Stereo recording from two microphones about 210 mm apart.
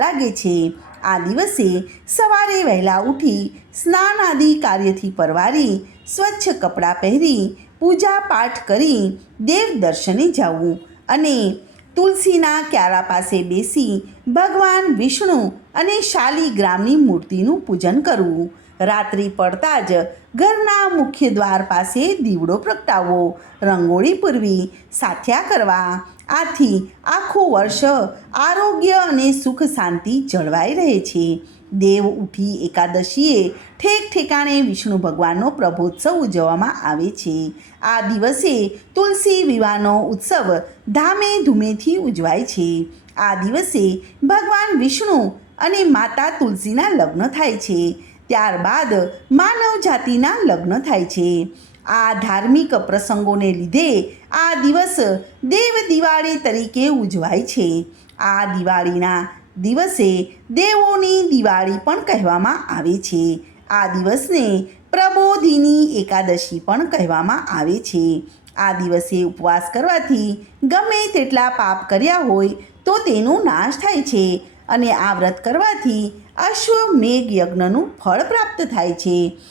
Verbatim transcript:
લાગે છે। આ દિવસે સવારે વહેલા ઉઠી સ્નાન આદિ કાર્યથી પરવારી સ્વચ્છ કપડાં પહેરી પૂજા પાઠ કરી દેવ દર્શને જવું અને તુલસીના ક્યારા પાસે બેસી ભગવાન વિષ્ણુ અને શાલિગ્રામની મૂર્તિનું પૂજન કરવું। રાત્રિ પડતાં જ ઘરના મુખ્ય દ્વાર પાસે દીવડો પ્રગટાવવો, રંગોળી પૂરવી, સાથિયા કરવા। આથી આખું વર્ષ આરોગ્ય અને સુખ શાંતિ જળવાઈ રહે છે। દેવ ઉઠી એકાદશીએ ઠેક ઠેકાણે વિષ્ણુ ભગવાનનો પ્રભોત્સવ ઉજવવામાં આવે છે। આ દિવસે તુલસી વિવાહનો ઉત્સવ ધામે ધૂમેથી ઉજવાય છે। આ દિવસે ભગવાન વિષ્ણુ અને માતા તુલસીના લગ્ન થાય છે। ત્યારબાદ માનવ જાતિના લગ્ન થાય છે। આ ધાર્મિક પ્રસંગોને લીધે આ દિવસ દેવ દિવાળી તરીકે ઉજવાય છે। આ દિવાળીના દિવસે દેવોની દિવાળી પણ કહેવામાં આવે છે। આ દિવસને પ્રબોધિની એકાદશી પણ કહેવામાં આવે છે। આ દિવસે ઉપવાસ કરવાથી ગમે તેટલા પાપ કર્યા હોય તો તેનો નાશ થાય છે અને આ વ્રત કરવાથી અશ્વમેઘ યજ્ઞનું ફળ પ્રાપ્ત થાય છે।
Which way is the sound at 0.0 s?
25° right (ahead or behind).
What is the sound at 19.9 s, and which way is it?
A woman's voice, 30° right (ahead or behind).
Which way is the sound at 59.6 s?
35° right (ahead or behind).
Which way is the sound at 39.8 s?
30° right (ahead or behind).